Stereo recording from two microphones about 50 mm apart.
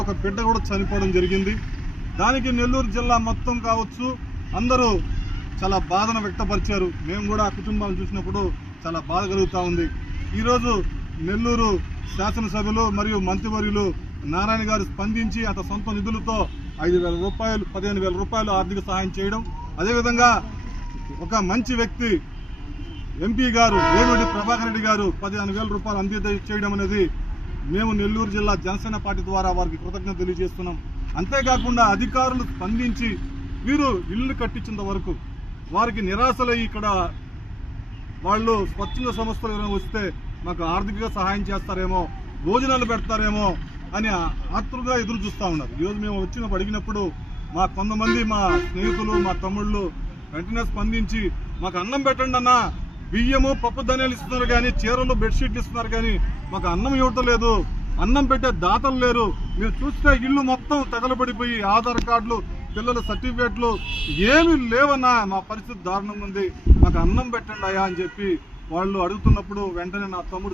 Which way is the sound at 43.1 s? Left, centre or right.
Left.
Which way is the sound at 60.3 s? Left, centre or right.
Left.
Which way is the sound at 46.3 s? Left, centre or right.
Left.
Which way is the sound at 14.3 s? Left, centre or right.
Left.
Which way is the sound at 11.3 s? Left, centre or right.
Left.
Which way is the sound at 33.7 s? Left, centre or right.
Left.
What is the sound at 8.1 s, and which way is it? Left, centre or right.
Speech, left.